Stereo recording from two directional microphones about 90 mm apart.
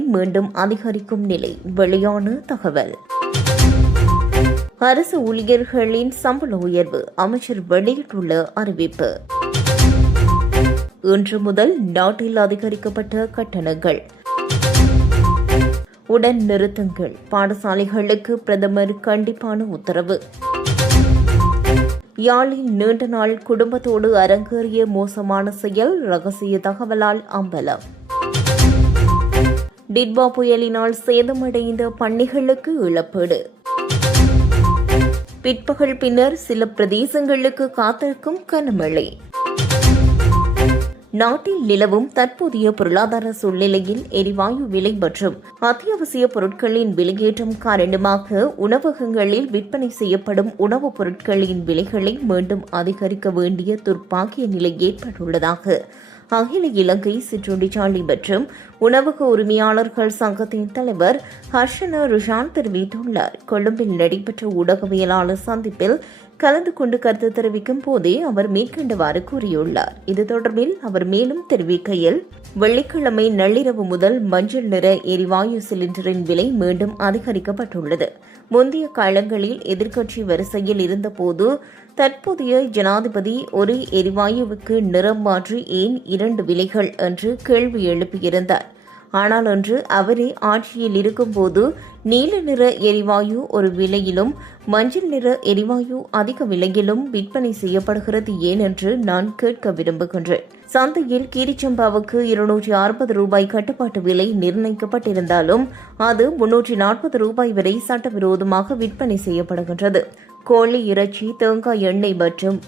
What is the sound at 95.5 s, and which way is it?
A woman's voice, 45° right (ahead or behind).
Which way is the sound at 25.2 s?
35° right (ahead or behind).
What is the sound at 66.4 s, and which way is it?
A woman's voice, 25° right (ahead or behind).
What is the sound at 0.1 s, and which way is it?
Speech, 35° right (ahead or behind).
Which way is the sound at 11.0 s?
45° right (ahead or behind).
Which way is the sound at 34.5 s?
Centre (ahead or behind).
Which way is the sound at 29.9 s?
45° right (ahead or behind).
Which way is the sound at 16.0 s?
35° right (ahead or behind).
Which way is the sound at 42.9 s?
35° right (ahead or behind).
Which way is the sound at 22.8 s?
40° right (ahead or behind).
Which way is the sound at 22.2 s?
40° right (ahead or behind).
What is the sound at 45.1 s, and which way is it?
A woman's voice, 35° right (ahead or behind).